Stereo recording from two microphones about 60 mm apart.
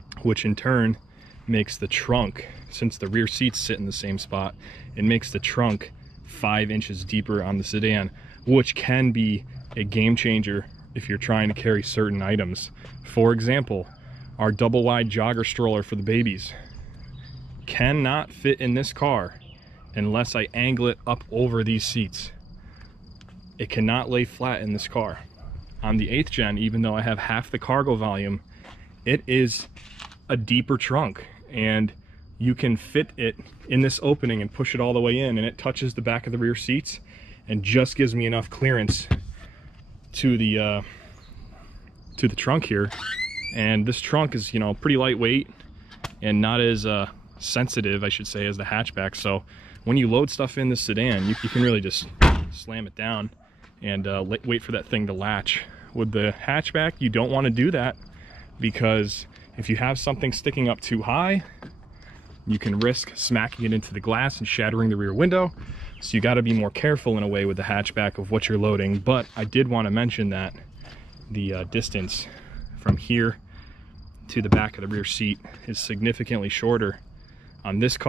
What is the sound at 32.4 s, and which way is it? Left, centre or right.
Speech, right.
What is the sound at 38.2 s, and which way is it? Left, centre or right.
Speech, left.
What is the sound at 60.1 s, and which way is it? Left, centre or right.
Speech, left.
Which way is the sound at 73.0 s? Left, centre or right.
Left.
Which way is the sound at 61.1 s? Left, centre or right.
Left.